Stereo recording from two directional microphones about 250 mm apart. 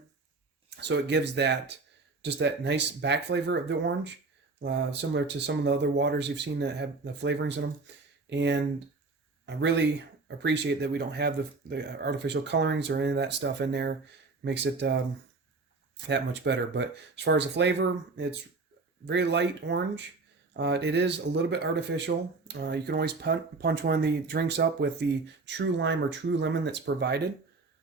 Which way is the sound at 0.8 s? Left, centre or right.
Right.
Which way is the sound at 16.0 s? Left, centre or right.
Right.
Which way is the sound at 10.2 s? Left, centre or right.
Right.